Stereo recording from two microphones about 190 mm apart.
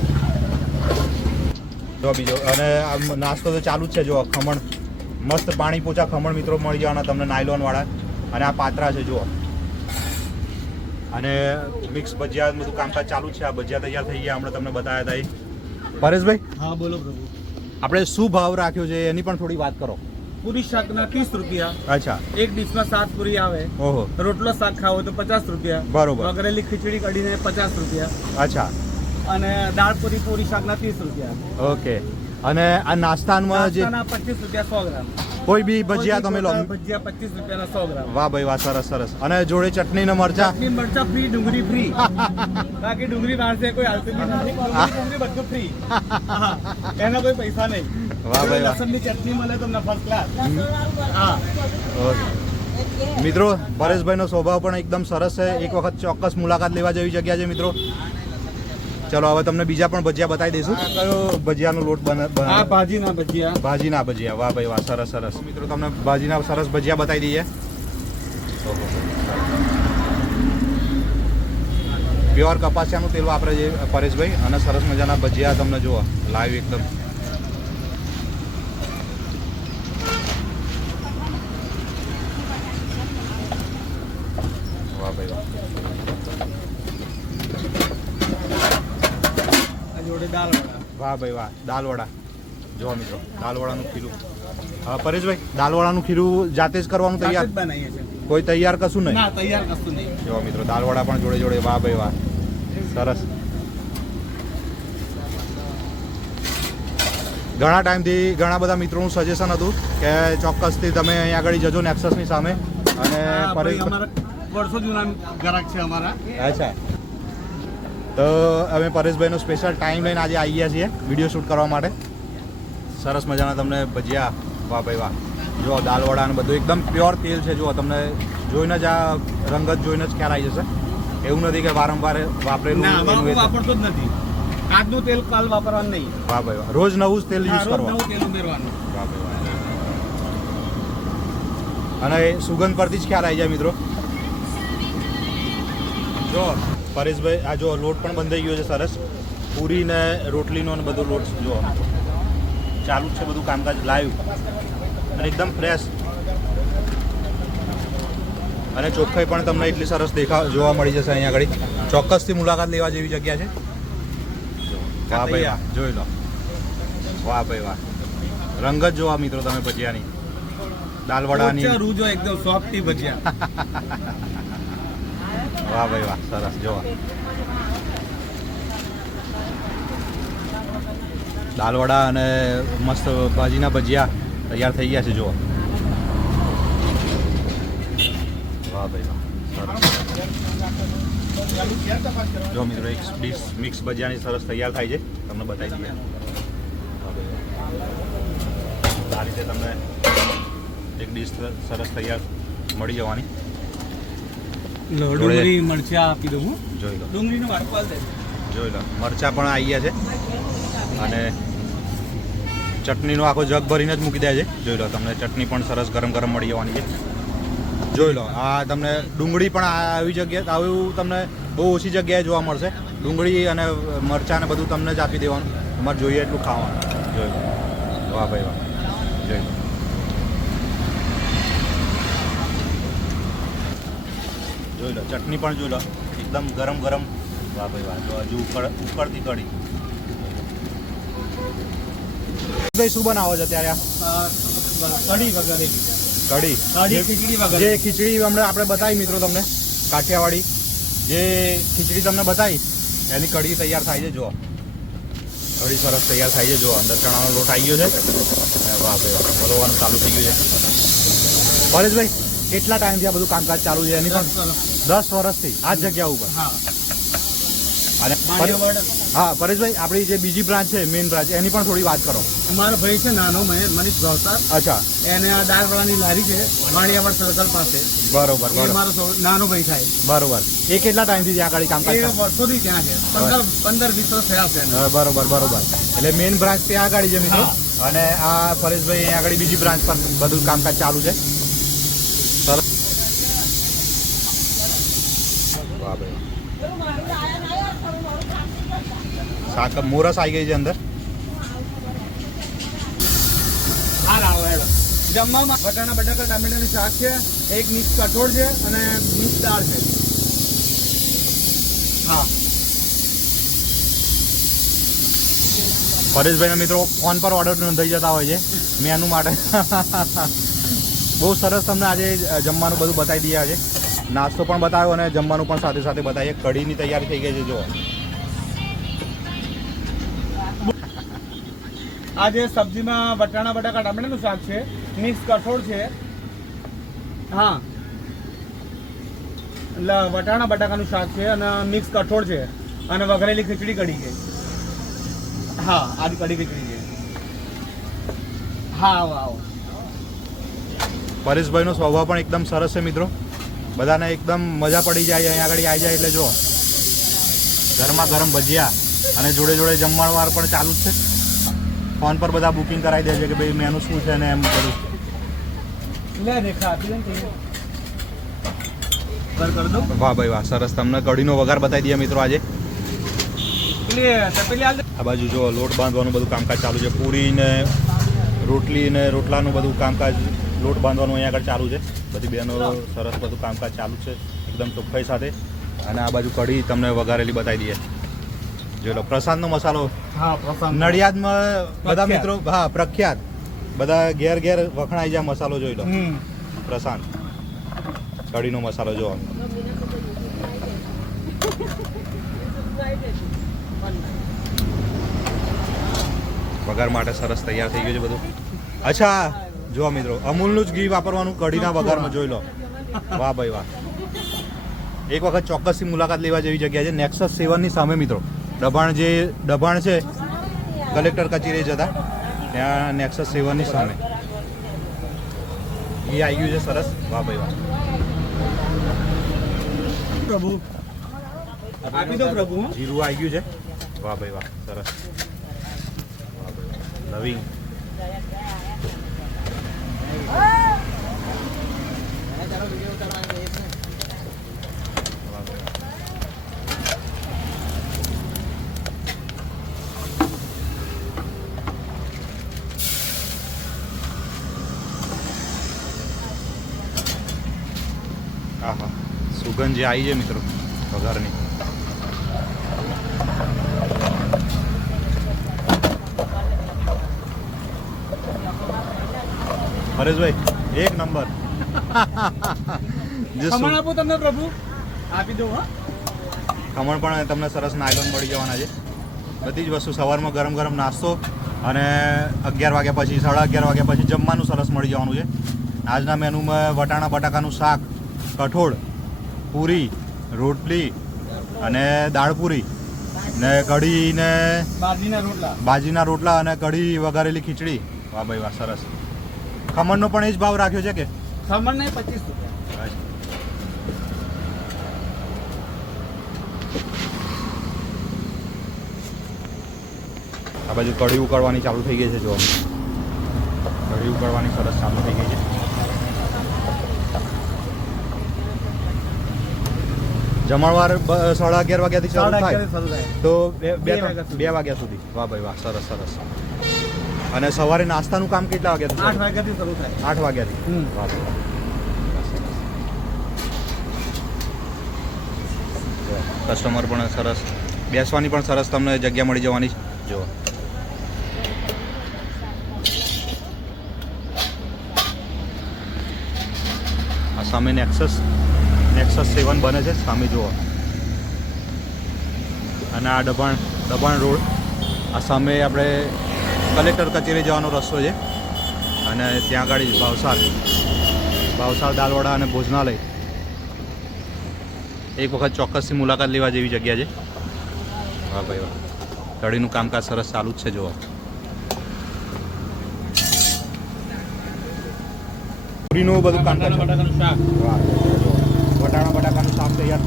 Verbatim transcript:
જો બીજો અને નાસ્તો તો ચાલુ જ છે. જો ખમણ મસ્ત પાણી પોચા ખમણ મિત્રો મળી જવાના તમને નાયલોન વાળા. અને આ પાત્રા છે જુઓ. અને મિક્સ ભજીયા બધું કામકાજ ચાલુ છે. આ ભજીયા તૈયાર થઈ ગયા હમણાં તમને બતાવ્યા હતા. પરેશભાઈ હા બોલો પ્રભુ. આપણે શું ભાવ રાખ્યો છે એની પણ થોડી વાત કરો. પૂરી શાકના ત્રીસ રૂપિયા. અચ્છા. એક ડીશમાં સાત પૂરી આવે. ઓહો. રોટલો શાક ખાવો તો પચાસ રૂપિયા. બરોબર. વઘરેલી ખીચડી કઢીને પચાસ રૂપિયા. અચ્છા. અને દાળ પૂરી પૂરી શાકના ત્રીસ રૂપિયા. ઓકે. અને આ નાસ્તામાં જે પચીસ રૂપિયા સો ગ્રામ. કોઈ બી ભજીયા તમે લો. ભજીયા પચીસ રૂપિયાના સો ગ્રામ. વાહ ભાઈ વાહ, સરસ સરસ. અને જોડે ચટણી ને મરચા. ચટણી મરચા ફ્રી, ડુંગળી ફ્રી. બાકી ડુંગળી મારશે કોઈ હાલતું નથી. ડુંગળી બધું ફ્રી. એના કોઈ પૈસા નહીં. વાહ ભાઈ વાહ. લસણની ચટણી મળે તમને ફર્સ્ટ ક્લાસ. હા ઓકે મિત્રો, પરેશભાઈનો સ્વભાવ પણ એકદમ સરસ છે. એક વખત ચોક્કસ મુલાકાત લેવા જેવી જગ્યા છે મિત્રો. ચલો હવે તમને બીજા પણ ભજીયા બતાવી દઈશું. કયો ભજીયાનો લોટ બને? આ ભાજીના ભજીયા. ભાજીના ભજીયા. વાહ ભાઈ વાહ, સરસ સરસ. મિત્રો તમને ભાજીના સરસ ભજીયા બતાવી દઈએ. પ્યોર કપાસિયાનું તેલ વાપરે છે પરેશભાઈ. અને સરસ મજાના ભજીયા તમને જુઓ લાઈવ એકદમ. વાહ ભાઈ વાહ. દાલ વડા. વાહ ભાઈ વાહ, દાલ વડા. જો મિત્રો દાલ વડાનું ખીરું. પરેશભાઈ દાલ વડાનું ખીરું જાતે જ કરવાનું તૈયાર બનાવીએ છીએ. કોઈ તૈયાર કશું નહીં? ના તૈયાર કશું નહીં. જો મિત્રો દાલ વડા પણ જોડે જોડે. વાહ ભાઈ વાહ, સરસ. ઘણા ટાઈમથી ઘણા બધા મિત્રોનું સજેશન હતું કે ચોક્કસથી તમે અહીંયા આગળ જજો નેક્સસની સામે. અને વર્ષો જૂના ગ્રાહક છે અમારા. અચ્છા. તો અમે પરેશભાઈનો સ્પેશિયલ ટાઈમ લઈને આજે આવી ગયા છીએ વિડીયો શૂટ કરવા માટે. સરસ મજાના તમને ભજીયા. વાહ ભાઈ વાહ. જો દાલ વડા અને બધું એકદમ પ્યોર તેલ છે. જુઓ તમને જોઈને જ આ રંગત જોઈને જ ખ્યાલ આવી જશે. એવું નથી કે વારંવાર વાપરેલું વાપરતો જ નથી. આજનું તેલ કાલ વાપરવાનું નહીં. વાહ ભાઈ વાહ. રોજ નવું જ તેલ યુઝ કરવાનું. નવું તેલ ઉમેરવાનું. વાહ ભાઈ વાહ. અને સુગંધ પરથી જ ખ્યાલ આવી જાય મિત્રો. જો પરેશભાઈ આ જો લોટ પણ બંધાઈ ગયો છે સરસ. પૂરી ને રોટલીનો ને બધું લોટ જો ચાલુ જ છે બધું કામકાજ લાઈવ. અને એકદમ ફ્રેશ. અને ચોખ્ખાઈ પણ તમને એટલી સરસ દેખા જોવા મળી જશે અહીંયા આગળ. ચોક્કસથી મુલાકાત લેવા જેવી જગ્યા છે. વાહ ભાઈ વાહ, જોઈ લો. વાહ ભાઈ વાહ, રંગ જ જોવા મિત્રો તમે ભજીયાની. દાલ વડાની રૂજો એકદમ સોફ્ટી ભજીયા. વાહ ભાઈ વાહ, સરસ. જો દાલ વડા અને મસ્ત ભાજીના ભજીયા તૈયાર થઈ ગયા છે. જુઓ, વાહ ભાઈ વાહ, સરસ. જો મિત્રો એક ડીશ મિક્સ ભજીયાની સરસ તૈયાર થાય છે, તમને બતાવી દઈએ. આ રીતે તમને એક ડીશ સરસ તૈયાર મળી જવાની. ડુંગળી મરચા આપી દઉં, જોઈ લો. ડુંગળીનો વાટકો દે, જોઈ લો. મરચા પણ આવી ગયા છે અને ચટણીનો આખો જગ ભરીને જ મૂકી દે છે. જોઈ લો, તમને ચટણી પણ સરસ ગરમ ગરમ મળી જવાની છે. જોઈ લો, આ તમને ડુંગળી પણ આવી જગ્યાએ આવું તમને બહુ ઓછી જગ્યાએ જોવા મળશે. ડુંગળી અને મરચાં ને બધું તમને જ આપી દેવાનું, તમારે જોઈએ એટલું ખાવાનું. જોઈ લો, વાહ ભાઈ વાહ, જોઈ લો. જોઈ લો, ચટણી પણ જોઈ લો, એકદમ ગરમ ગરમ. વાહ ભાઈ વાહ, જો હજુ ઉકળ ઉકળતી કઢી. ભાઈ શું બનાવો છો અત્યારે? કઢી વગેરે. કઢી ખીચડી વગેરે. જે ખીચડી હમણાં આપણે બતાવી મિત્રો તમને, કાઠિયાવાડી જે ખીચડી તમને બતાવી એની કઢી તૈયાર થાય છે. જુઓ, કઢી સરસ તૈયાર થાય છે. જુઓ, અંદર ચણાનો લોટ આવી ગયો છે. વાહ ભાઈ, બોલવાનું ચાલુ થઈ ગયું છે. પરેશભાઈ, કેટલા ટાઈમથી આ બધું કામકાજ ચાલુ છે? એની પણ દસ વર્ષથી આ જ જગ્યા ઉપર. અને હા પરેશભાઈ, આપણી જે બીજી બ્રાન્ચ છે, મેઇન બ્રાન્ચ, એની પણ થોડી વાત કરો. અમારો ભાઈ છે નાનો મનીષ ભાવસાર. અચ્છા. એને આ દાળવડાની લારી છે વાણિયાવાડ સર્કલ પાસે. બરોબર બરોબર. મારો નાનો ભાઈ થાય. બરોબર. એ કેટલા ટાઈમથી ત્યાં આગળ કામકાજ? વર્ષોથી ત્યાં છે. પંદર પંદર વીસ વર્ષ થયા છે. બરોબર બરોબર. એટલે મેઇન બ્રાન્ચ ત્યાં આગળ છે મિત્રો. અને આ પરેશભાઈ અહીંયા આગળ બીજી બ્રાન્ચ પર બધું કામકાજ ચાલુ છે. સરસ. વાહ ભાઈ, શાક મોરસ આવી ગઈ છે અંદર. હાર આવે હેડો જમવામાં બટાણા બટાકા ટામેટાનું શાક છે, એક મિક્સ કઠોળ છે અને મિક્સ દાળ છે. હા પરેશભાઈના મિત્રો ફોન પર ઓર્ડર નોંધાઈ જતા હોય છે મેનુ માટે. બહુ સરસ તમને આજે જમવાનું બધું બતાવી દઈએ. આજે નાસ્તો પણ બતાવ્યો અને જમવાનું પણ સાથે સાથે બતાવીએ. કઢીની તૈયારી થઈ ગઈ છે. જુઓ આજે સબ્જીમાં બટાણા બટાકા ટામેટાનું શાક છે, મિક્સ કઠોળ છે. હા એટલે બટાણા બટાકાનું શાક છે અને મિક્સ કઠોળ છે અને વઘારેલી ખીચડી કઢી છે. હા આજ કઢી ખીચડી છે. હા આવો આવો. પરેશભાઈનો સ્વભાવ પણ એકદમ સરસ છે મિત્રો. બધાને એકદમ મજા પડી જાય અહીંયા આગળ આવી જાય એટલે. જો ગરમા ગરમ ભજીયા અને જોડે જોડે જમણવાર પણ ચાલુ જ છે. ફોન પર બધા બુકિંગ કરાવી દે છે કે ભાઈ મેનુ શું છે ને એમ બધું. વાહ ભાઈ વાહ, સરસ. તમને કઢીનો વઘાર બતાવી દઈએ મિત્રો આજે. આ બાજુ જો લોટ બાંધવાનું બધું કામકાજ ચાલુ છે. પૂરી ને રોટલી ને રોટલાનું બધું કામકાજ, લોટ બાંધવાનું અહીંયા આગળ ચાલુ છે. બધી બહેનો સરસ બધું કામકાજ ચાલુ છે એકદમ ચોખ્ખાઈ સાથે. અને આ બાજુ કઢી તમને વઘારેલી બતાવી દઈએ. જો લો પ્રસાદનો મસાલો. હા પ્રસાદ નડિયાદમાં બધા મિત્રો હા પ્રખ્યાત, બધા ઘેર ઘેર વખણાઈ જાય મસાલો. જોઈ લો પ્રસાદ કઢીનો મસાલો. જો વઘાર માટે સરસ તૈયાર થઈ ગયું છે બધું. અચ્છા જો મિત્રો અમૂલનું જ ઘી વાપરવાનું કઢીના વઘારમાં. જોઈ લો વાહ ભાઈ વાહ. એક વખત ચોક્કસથી મુલાકાત લેવા જેવી જગ્યા છે. નેક્સસ સેવનની સામે મિત્રો દબાણ જે દબાણ છે કલેક્ટર કચેરી જતા ત્યાં નેક્સસ સેવનની સામે એ આવી ગયું છે. સરસ વાહ ભાઈ વાહ. પ્રભુ આપી દો પ્રભુ. જીરું આવી ગયું છે. વાહ ભાઈ વાહ સરસ. નવીન આહા સુગંધ જે આવી છે મિત્રો વઘારની. હરેશભાઈ એક નંબર. ખમણ આપો તમને પ્રભુ. આપી દો. હા ખમણ પણ તમને સરસ નાયલોન મળી જવાના છે. બધી જ વસ્તુ સવારમાં ગરમ ગરમ નાસ્તો અને અગિયાર વાગ્યા પછી સાડા અગિયાર વાગ્યા પછી જમવાનું સરસ મળી જવાનું છે. આજના મેનુમાં વટાણા બટાકાનું શાક, કઠોળ, પૂરી, રોટલી અને દાળ પૂરી ને કઢી ને બાજીના રોટલા બાજીના રોટલા અને કઢી વઘારેલી ખીચડી. વાહ ભાઈ વાહ સરસ. ખમણનો પણ એ જ ભાવ રાખ્યો છે કે ખમણ ને પચીસ રૂપિયા. આ બાજુ કઢી ઉકળવાની ચાલુ થઈ ગઈ છે. જો કઢી ઉકળવાની સરસ ચાલુ થઈ ગઈ છે. જમણવાર સાડા અગિયાર વાગ્યાથી ચાલુ થાય તો બે બે વાગ્યા સુધી. વાહ ભાઈ વાહ સરસ સરસ. અને સવારે નાસ્તાનું કામ કેટલા વાગ્યાથી? આઠ વાગ્યાથી શરૂ થાય. આઠ વાગ્યાથી. કસ્ટમર પણ સરસ, બેસવાની પણ સરસ તમને જગ્યા મળી જવાની. જો આ સામે નેક્સસ નેક્સસ સેવન બને છે સામે જુઓ. અને આ દબાણ દબાણ રોડ. આ સામે આપણે કલેક્ટર કચેરી જવાનો રસ્તો છે અને ત્યાં આગળ ભાવસાર ભાવસાર દાલવડા અને ભોજનાલય. એક વખત ચોક્કસથી મુલાકાત લેવા જેવી જગ્યા છે. વાહ ભાઈ વાહ. કઢીનું કામકાજ સરસ ચાલુ જ છે. જુઓ પૂરીનું બધું કામકાજ. વટાણા બટાકાનું શાક તૈયાર.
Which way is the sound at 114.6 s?
10° left (ahead or behind).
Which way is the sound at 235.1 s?
5° right (ahead or behind).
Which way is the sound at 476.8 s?
5° right (ahead or behind).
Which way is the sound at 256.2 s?
Centre (ahead or behind).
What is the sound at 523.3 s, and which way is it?
Speech, 5° right (ahead or behind).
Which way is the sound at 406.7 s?
Centre (ahead or behind).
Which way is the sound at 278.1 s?
Centre (ahead or behind).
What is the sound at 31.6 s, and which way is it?
A man's voice, 10° right (ahead or behind).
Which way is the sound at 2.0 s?
Centre (ahead or behind).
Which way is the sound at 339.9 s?
10° left (ahead or behind).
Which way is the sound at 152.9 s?
5° left (ahead or behind).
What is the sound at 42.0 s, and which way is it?
A man's voice, 5° right (ahead or behind).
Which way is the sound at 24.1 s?
10° left (ahead or behind).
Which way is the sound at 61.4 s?
10° left (ahead or behind).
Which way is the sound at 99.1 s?
40° left (ahead or behind).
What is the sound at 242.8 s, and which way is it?
Speech, centre (ahead or behind).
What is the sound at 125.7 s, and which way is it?
Speech, 10° right (ahead or behind).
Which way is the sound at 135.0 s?
45° left (ahead or behind).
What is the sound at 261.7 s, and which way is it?
Speech, centre (ahead or behind).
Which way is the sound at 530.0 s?
15° right (ahead or behind).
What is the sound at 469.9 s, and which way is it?
A man's voice, 5° left (ahead or behind).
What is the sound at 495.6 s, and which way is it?
A man's voice, centre (ahead or behind).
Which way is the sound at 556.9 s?
Centre (ahead or behind).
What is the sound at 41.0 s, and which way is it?
Speech, 15° left (ahead or behind).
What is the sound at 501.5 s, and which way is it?
Speech, 20° left (ahead or behind).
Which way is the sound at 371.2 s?
5° right (ahead or behind).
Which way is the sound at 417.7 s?
15° right (ahead or behind).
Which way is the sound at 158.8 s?
Centre (ahead or behind).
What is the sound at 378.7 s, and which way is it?
Speech, 5° left (ahead or behind).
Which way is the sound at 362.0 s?
5° left (ahead or behind).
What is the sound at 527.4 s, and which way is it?
Speech, centre (ahead or behind).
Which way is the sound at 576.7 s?
40° right (ahead or behind).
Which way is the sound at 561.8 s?
5° left (ahead or behind).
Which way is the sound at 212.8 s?
5° right (ahead or behind).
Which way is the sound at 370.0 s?
5° right (ahead or behind).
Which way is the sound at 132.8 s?
70° left (ahead or behind).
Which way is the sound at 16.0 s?
10° right (ahead or behind).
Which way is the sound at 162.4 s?
10° left (ahead or behind).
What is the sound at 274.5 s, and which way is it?
Speech, centre (ahead or behind).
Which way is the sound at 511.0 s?
10° right (ahead or behind).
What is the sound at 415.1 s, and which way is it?
A man's voice, centre (ahead or behind).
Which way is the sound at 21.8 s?
5° right (ahead or behind).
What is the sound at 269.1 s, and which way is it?
Speech, centre (ahead or behind).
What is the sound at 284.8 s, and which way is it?
Speech, 5° right (ahead or behind).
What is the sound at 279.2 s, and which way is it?
Speech, 15° left (ahead or behind).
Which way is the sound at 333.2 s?
10° left (ahead or behind).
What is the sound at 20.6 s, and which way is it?
Speech, 20° left (ahead or behind).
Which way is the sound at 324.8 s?
15° right (ahead or behind).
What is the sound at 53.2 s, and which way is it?
Speech, centre (ahead or behind).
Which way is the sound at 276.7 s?
15° left (ahead or behind).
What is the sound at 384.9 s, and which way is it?
Speech, 10° left (ahead or behind).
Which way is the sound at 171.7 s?
75° left (ahead or behind).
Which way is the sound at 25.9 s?
5° right (ahead or behind).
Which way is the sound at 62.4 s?
35° left (ahead or behind).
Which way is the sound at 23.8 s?
5° right (ahead or behind).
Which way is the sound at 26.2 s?
10° left (ahead or behind).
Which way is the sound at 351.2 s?
Centre (ahead or behind).